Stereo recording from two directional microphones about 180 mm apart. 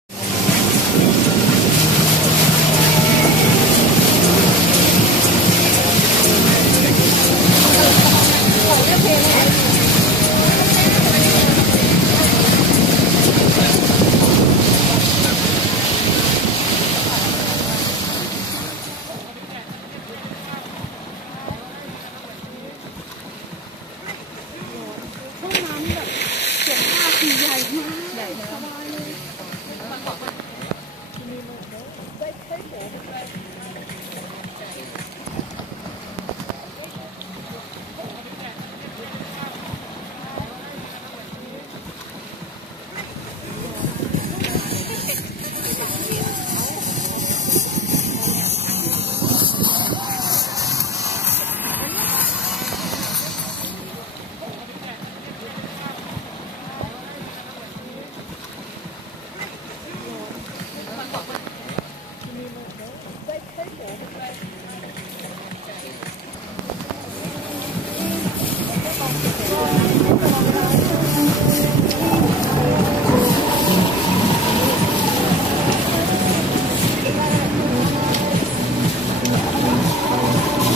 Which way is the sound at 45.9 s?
50° right (ahead or behind).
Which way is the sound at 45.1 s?
55° right (ahead or behind).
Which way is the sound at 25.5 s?
70° left (ahead or behind).